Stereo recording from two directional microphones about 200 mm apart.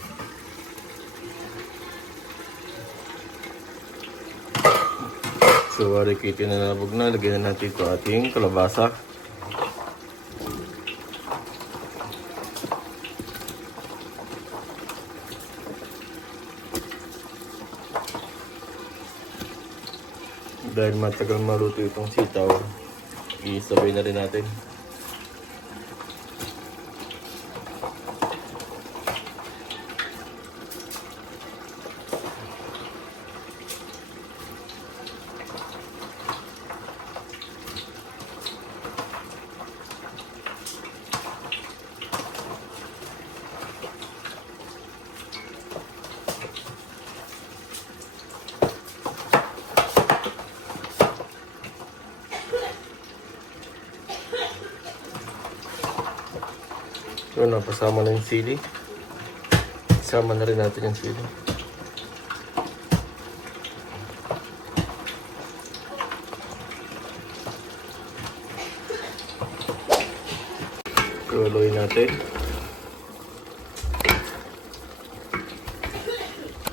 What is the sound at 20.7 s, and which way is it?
Speech, 10° left (ahead or behind).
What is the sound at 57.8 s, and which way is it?
Speech, 15° left (ahead or behind).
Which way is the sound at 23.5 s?
5° left (ahead or behind).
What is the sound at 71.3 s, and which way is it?
Speech, 10° left (ahead or behind).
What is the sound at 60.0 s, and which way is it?
Speech, 15° left (ahead or behind).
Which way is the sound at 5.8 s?
10° left (ahead or behind).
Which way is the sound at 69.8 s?
Centre (ahead or behind).